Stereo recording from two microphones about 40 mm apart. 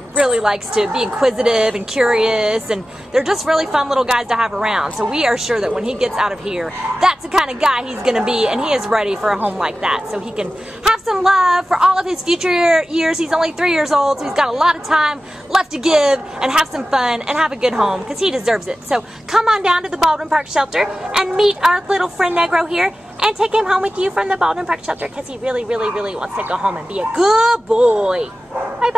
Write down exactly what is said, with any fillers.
really likes to be inquisitive and curious, and they're just really fun little guys to have around. So we are sure that when he gets out of here, that's the kind of guy he's going to be, and he is ready for a home like that. So he can have some love for all of his future years. He's only three years old, so he's got a lot of time left to give and have some fun and have a good home, because he deserves it. So come on down to the Baldwin Park Shelter and meet our little friend Negro here, and take him home with you from the Baldwin Park Shelter, because he really, really, really wants to go home and be a good boy. Bye-bye.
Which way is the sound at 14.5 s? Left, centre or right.
Centre.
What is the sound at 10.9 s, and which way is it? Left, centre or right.
Speech, centre.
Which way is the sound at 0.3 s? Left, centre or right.
Centre.